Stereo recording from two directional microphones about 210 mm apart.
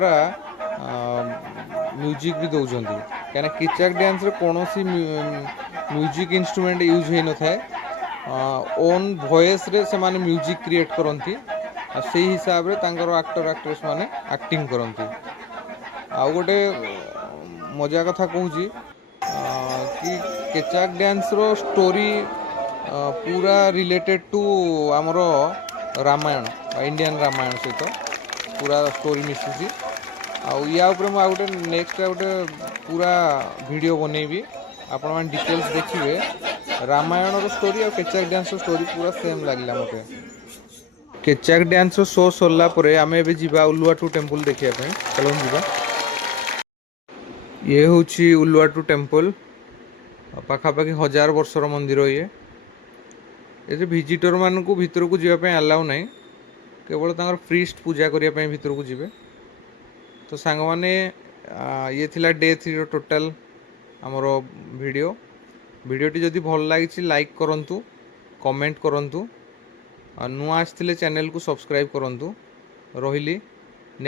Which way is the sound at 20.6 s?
30° left (ahead or behind).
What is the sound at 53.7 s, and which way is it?
Speech, 35° left (ahead or behind).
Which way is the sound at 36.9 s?
30° left (ahead or behind).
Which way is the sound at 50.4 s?
35° left (ahead or behind).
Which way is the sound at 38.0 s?
30° left (ahead or behind).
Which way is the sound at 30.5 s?
30° left (ahead or behind).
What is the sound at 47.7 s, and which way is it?
Speech, 35° left (ahead or behind).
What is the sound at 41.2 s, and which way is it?
Speech, 40° left (ahead or behind).